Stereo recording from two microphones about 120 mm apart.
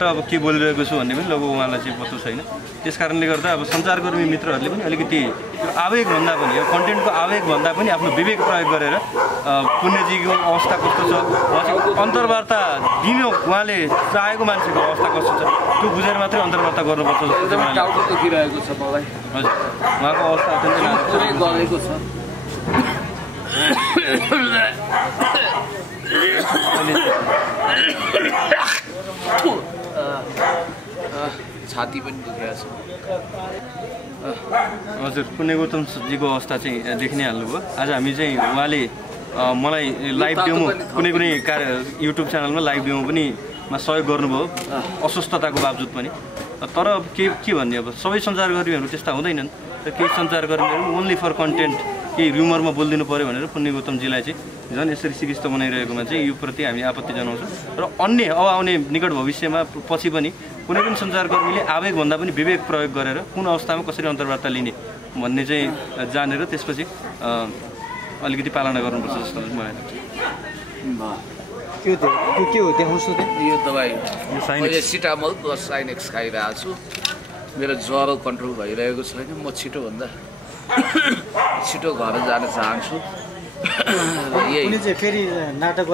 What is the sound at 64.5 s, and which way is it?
Speech, 5° left (ahead or behind).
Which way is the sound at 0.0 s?
5° left (ahead or behind).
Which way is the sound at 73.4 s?
15° right (ahead or behind).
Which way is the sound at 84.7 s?
20° left (ahead or behind).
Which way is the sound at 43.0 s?
10° left (ahead or behind).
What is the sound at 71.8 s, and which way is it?
Speech, 35° left (ahead or behind).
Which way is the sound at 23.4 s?
15° right (ahead or behind).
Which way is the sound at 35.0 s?
10° left (ahead or behind).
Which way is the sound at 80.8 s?
5° right (ahead or behind).